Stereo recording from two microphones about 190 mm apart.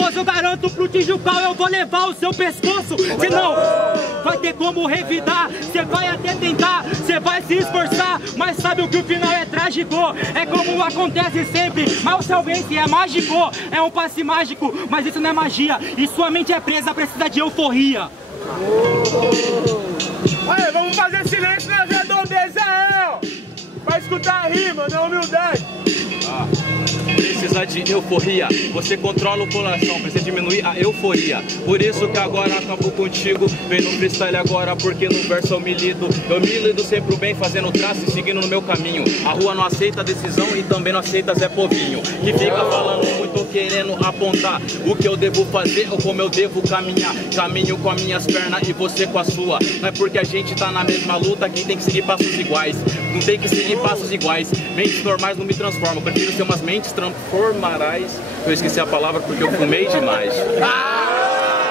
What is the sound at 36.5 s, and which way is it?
Speech, 10° left (ahead or behind).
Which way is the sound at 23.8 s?
15° right (ahead or behind).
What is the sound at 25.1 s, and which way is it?
Music, 15° right (ahead or behind).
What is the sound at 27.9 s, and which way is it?
Speech, 10° left (ahead or behind).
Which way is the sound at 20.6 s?
15° right (ahead or behind).